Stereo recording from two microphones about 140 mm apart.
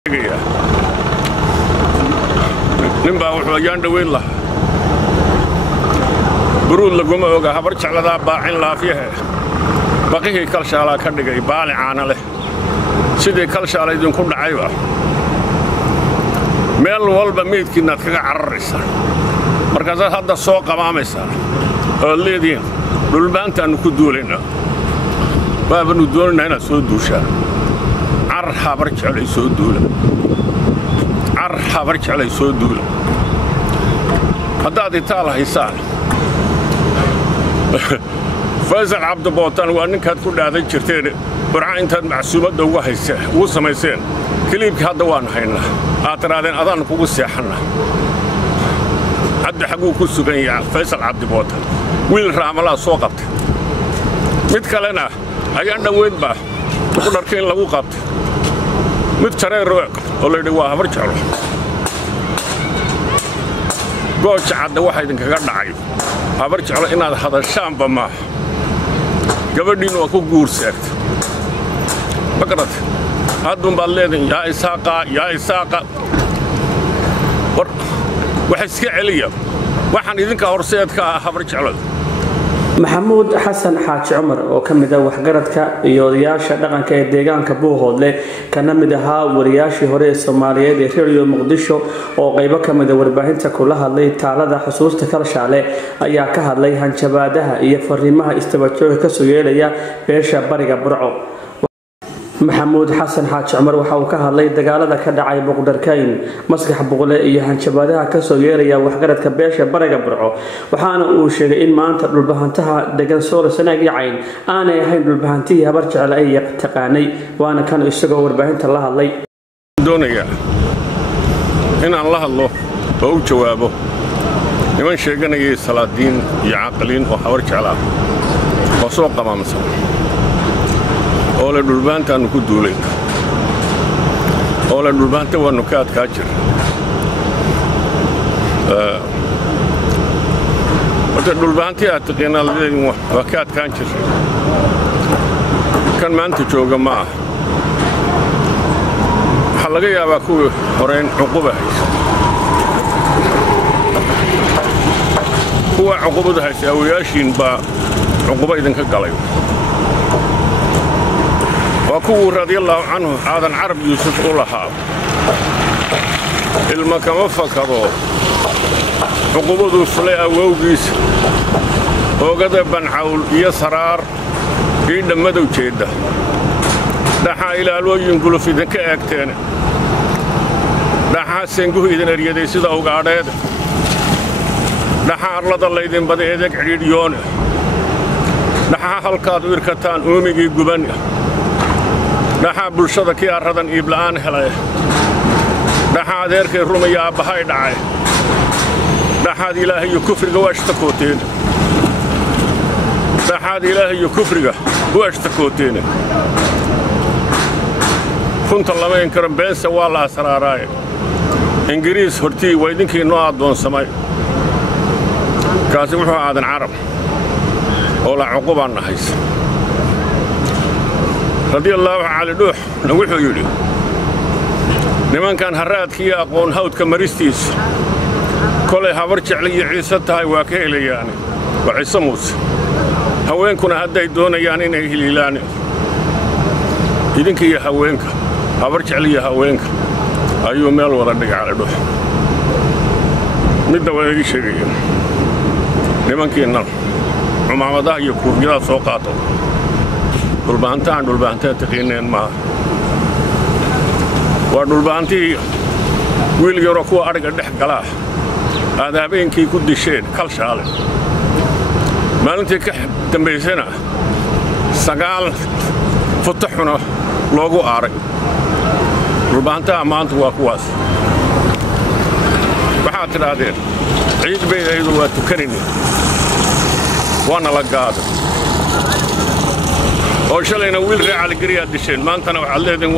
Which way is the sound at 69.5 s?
Centre (ahead or behind).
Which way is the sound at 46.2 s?
Centre (ahead or behind).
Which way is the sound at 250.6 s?
Centre (ahead or behind).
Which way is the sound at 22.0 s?
Centre (ahead or behind).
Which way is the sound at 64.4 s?
Centre (ahead or behind).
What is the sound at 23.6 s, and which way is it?
Speech, centre (ahead or behind).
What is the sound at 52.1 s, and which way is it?
Speech, centre (ahead or behind).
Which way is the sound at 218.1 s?
Centre (ahead or behind).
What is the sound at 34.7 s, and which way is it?
Speech, centre (ahead or behind).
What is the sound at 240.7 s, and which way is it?
Speech, centre (ahead or behind).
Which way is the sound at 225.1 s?
Centre (ahead or behind).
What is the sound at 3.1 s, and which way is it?
Speech, centre (ahead or behind).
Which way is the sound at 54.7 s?
Centre (ahead or behind).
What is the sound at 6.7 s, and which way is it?
Speech, centre (ahead or behind).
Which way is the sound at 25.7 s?
Centre (ahead or behind).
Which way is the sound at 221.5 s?
Centre (ahead or behind).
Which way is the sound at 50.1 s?
Centre (ahead or behind).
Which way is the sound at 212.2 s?
Centre (ahead or behind).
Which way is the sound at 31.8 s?
5° left (ahead or behind).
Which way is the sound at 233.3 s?
Centre (ahead or behind).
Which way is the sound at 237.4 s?
Centre (ahead or behind).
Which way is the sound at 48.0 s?
30° right (ahead or behind).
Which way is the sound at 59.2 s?
Centre (ahead or behind).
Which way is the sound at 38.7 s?
Centre (ahead or behind).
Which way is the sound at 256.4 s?
Centre (ahead or behind).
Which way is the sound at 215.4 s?
Centre (ahead or behind).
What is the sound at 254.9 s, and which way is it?
Speech, centre (ahead or behind).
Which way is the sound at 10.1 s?
Centre (ahead or behind).